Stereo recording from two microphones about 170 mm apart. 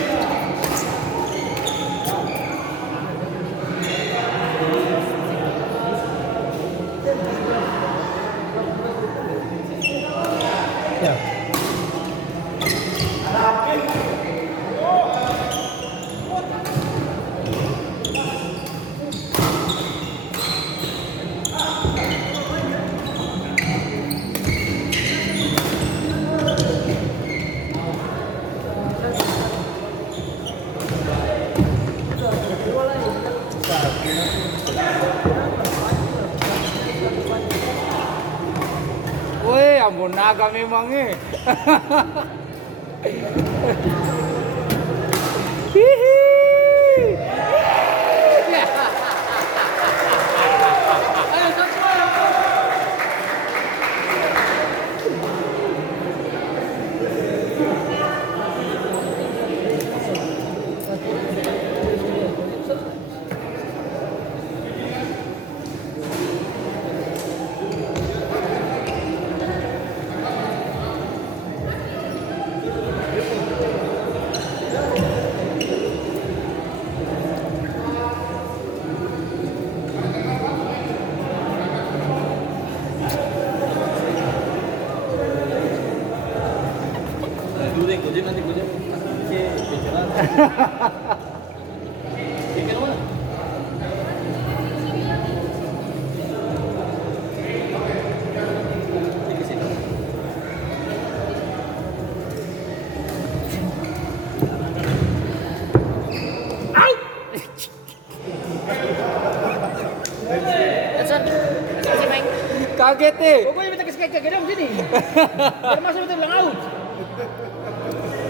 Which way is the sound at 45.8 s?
45° right (ahead or behind).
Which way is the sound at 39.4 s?
45° right (ahead or behind).